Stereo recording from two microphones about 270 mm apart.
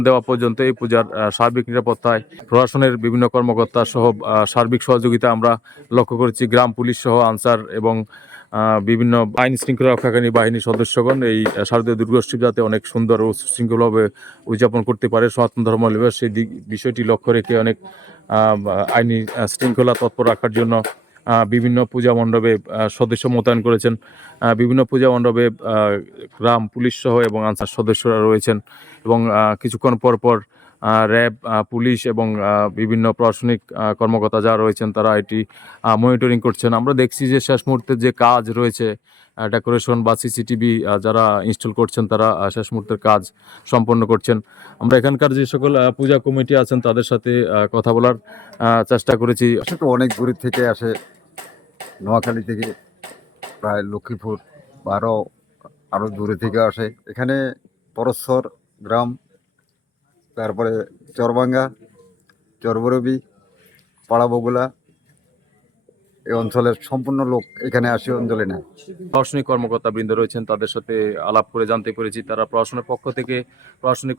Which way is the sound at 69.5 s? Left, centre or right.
Right.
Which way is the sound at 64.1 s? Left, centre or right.
Centre.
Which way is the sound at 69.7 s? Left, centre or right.
Centre.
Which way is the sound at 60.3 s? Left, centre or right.
Centre.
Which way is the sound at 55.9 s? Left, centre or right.
Centre.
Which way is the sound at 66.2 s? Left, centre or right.
Centre.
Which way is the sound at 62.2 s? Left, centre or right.
Centre.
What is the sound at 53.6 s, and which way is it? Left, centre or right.
Speech, centre.